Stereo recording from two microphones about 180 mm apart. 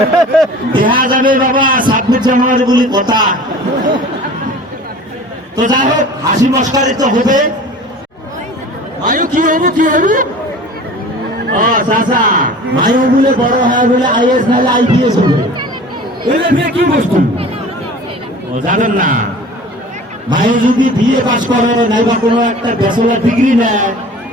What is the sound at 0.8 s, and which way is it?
A man's voice, 50° right (ahead or behind).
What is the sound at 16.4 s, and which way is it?
A man's voice, 85° right.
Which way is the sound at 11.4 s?
50° right (ahead or behind).